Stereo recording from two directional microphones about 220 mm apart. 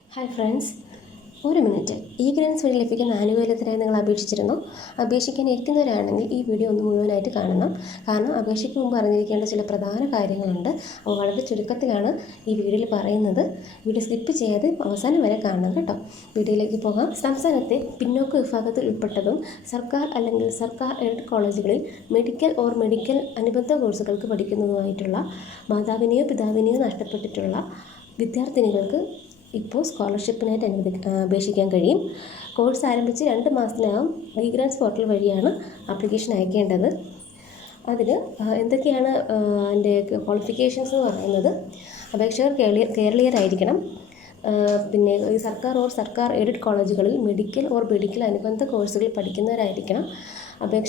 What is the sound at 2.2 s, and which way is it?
A woman's voice, 20° left (ahead or behind).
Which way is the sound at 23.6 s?
30° left (ahead or behind).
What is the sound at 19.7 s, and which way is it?
A woman's voice, 30° left (ahead or behind).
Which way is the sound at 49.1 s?
30° left (ahead or behind).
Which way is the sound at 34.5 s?
25° left (ahead or behind).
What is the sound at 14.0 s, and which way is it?
A woman's voice, 20° left (ahead or behind).